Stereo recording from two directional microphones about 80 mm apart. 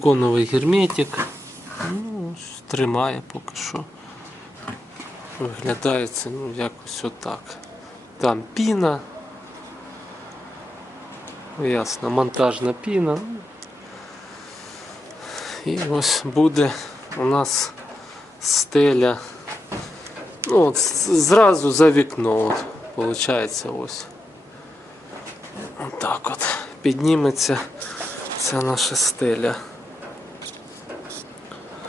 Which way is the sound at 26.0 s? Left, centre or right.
Left.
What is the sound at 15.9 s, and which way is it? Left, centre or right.
Speech, centre.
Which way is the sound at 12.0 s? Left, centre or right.
Centre.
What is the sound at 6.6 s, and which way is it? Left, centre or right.
A woman's voice, centre.